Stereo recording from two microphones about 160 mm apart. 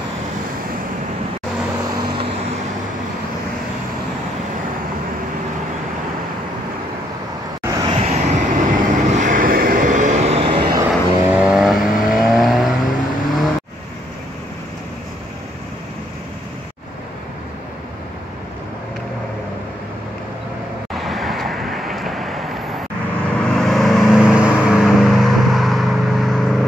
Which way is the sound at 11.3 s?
5° right (ahead or behind).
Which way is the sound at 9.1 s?
55° right (ahead or behind).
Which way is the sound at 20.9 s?
Centre (ahead or behind).